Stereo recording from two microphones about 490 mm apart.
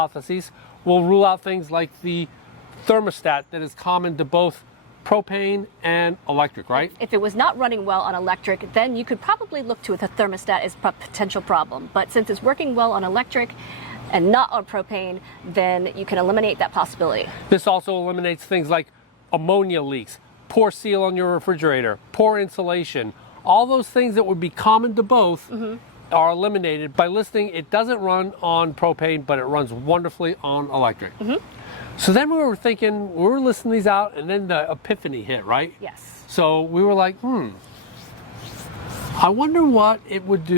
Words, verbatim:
hypotheses will rule out things like the thermostat that is common to both propane and electric, right? If it was not running well on electric, then you could probably look to the thermostat as a potential problem. But since it's working well on electric and not on propane, then you can eliminate that possibility. This also eliminates things like ammonia leaks, poor seal on your refrigerator, poor insulation. All those things that would be common to both mm-hmm. are eliminated by listing it doesn't run on propane, but it runs wonderfully on electric. Mm-hmm. So then we were thinking, we were listing these out, and then the epiphany hit, right? Yes. So we were like, hmm, I wonder what it would do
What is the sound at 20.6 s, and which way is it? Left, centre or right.
Speech, left.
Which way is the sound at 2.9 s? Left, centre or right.
Left.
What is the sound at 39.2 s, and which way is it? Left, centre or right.
Speech, left.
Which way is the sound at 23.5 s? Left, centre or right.
Left.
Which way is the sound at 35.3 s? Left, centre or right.
Left.